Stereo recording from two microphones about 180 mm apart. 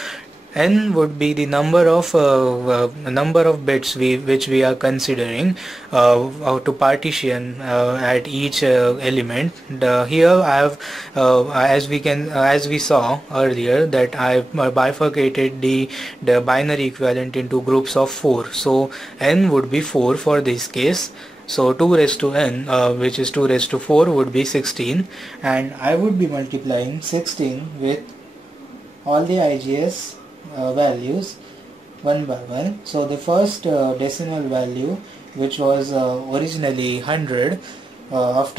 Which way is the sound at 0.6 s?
Centre (ahead or behind).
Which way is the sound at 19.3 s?
Centre (ahead or behind).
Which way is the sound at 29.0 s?
30° right (ahead or behind).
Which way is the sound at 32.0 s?
30° right (ahead or behind).